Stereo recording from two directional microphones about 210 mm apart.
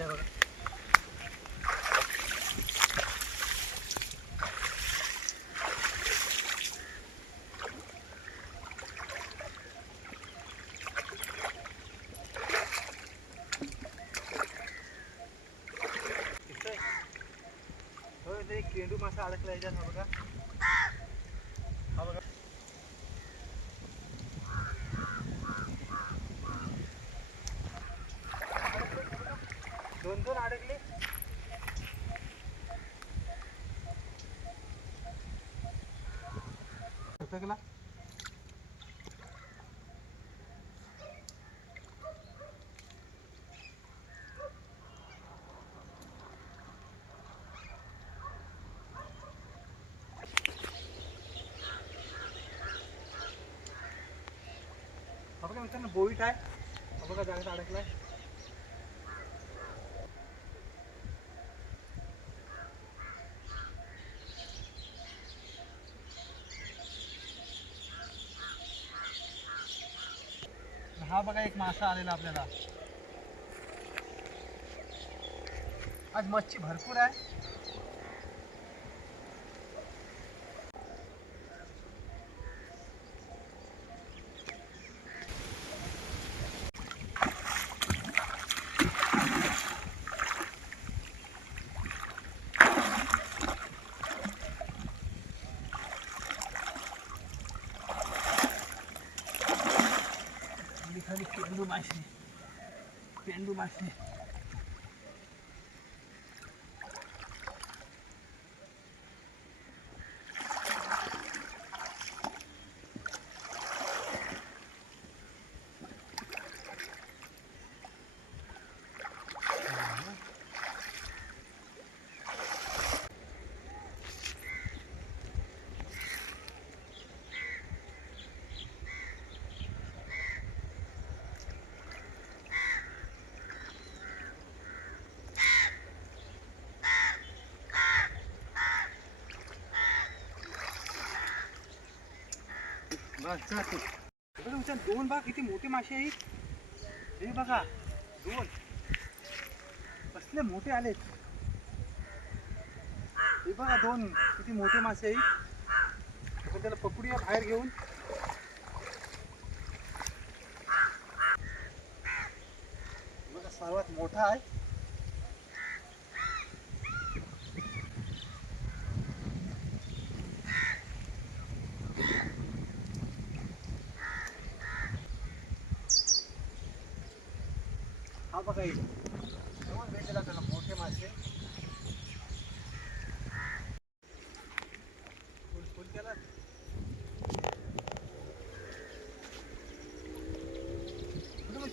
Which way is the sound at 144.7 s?
15° right (ahead or behind).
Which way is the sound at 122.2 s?
15° right (ahead or behind).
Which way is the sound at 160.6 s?
55° left (ahead or behind).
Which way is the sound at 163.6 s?
Centre (ahead or behind).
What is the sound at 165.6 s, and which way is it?
Duck, 55° right (ahead or behind).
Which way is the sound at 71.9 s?
15° right (ahead or behind).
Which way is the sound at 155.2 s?
50° left (ahead or behind).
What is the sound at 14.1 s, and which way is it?
Splash, centre (ahead or behind).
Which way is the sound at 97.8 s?
10° right (ahead or behind).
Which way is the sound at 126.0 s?
15° right (ahead or behind).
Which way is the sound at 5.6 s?
10° right (ahead or behind).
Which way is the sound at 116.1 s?
5° right (ahead or behind).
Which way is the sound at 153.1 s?
50° left (ahead or behind).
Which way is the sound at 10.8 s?
5° right (ahead or behind).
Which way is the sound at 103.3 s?
10° right (ahead or behind).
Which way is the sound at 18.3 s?
5° left (ahead or behind).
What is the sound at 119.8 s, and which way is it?
Boat, 10° right (ahead or behind).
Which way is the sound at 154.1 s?
50° left (ahead or behind).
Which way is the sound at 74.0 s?
5° right (ahead or behind).